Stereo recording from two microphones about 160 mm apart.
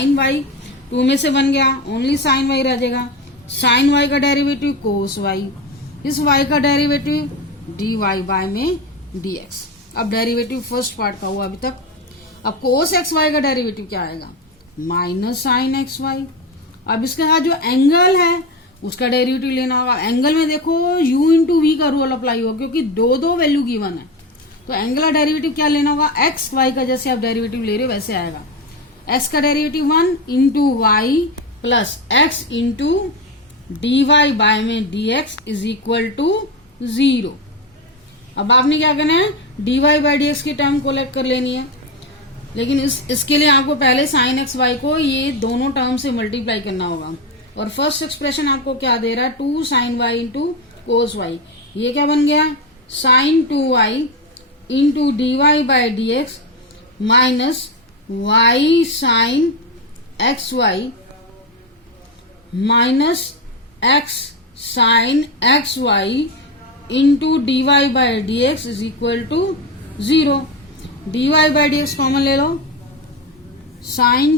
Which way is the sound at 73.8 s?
70° left (ahead or behind).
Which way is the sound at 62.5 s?
90° left.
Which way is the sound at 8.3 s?
70° left (ahead or behind).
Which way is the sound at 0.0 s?
90° left.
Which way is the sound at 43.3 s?
90° left.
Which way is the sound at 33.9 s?
90° left.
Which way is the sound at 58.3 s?
90° left.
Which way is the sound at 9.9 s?
75° left (ahead or behind).